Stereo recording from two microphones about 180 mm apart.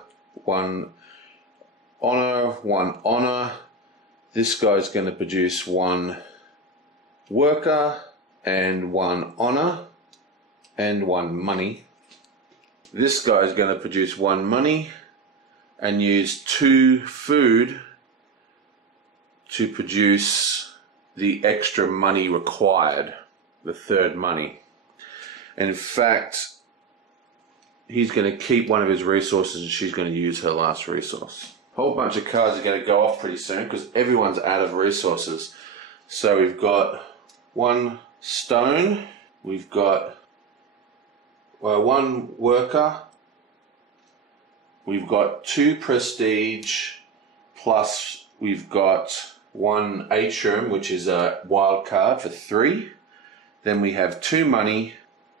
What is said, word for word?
one honor, one honor. This guy's going to produce one worker and one honor and one money. This guy's going to produce one money and use two food to produce the extra money required, the third money. And in fact, he's going to keep one of his resources and she's going to use her last resource. A whole bunch of cards are going to go off pretty soon because everyone's out of resources. So we've got one stone, we've got well, one worker, we've got two prestige, plus we've got one atrium, which is a wild card for three. Then we have two money,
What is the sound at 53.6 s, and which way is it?
Speech, 25° right (ahead or behind).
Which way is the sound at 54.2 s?
Centre (ahead or behind).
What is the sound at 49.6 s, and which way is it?
Speech, centre (ahead or behind).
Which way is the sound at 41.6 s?
Centre (ahead or behind).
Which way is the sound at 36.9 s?
Centre (ahead or behind).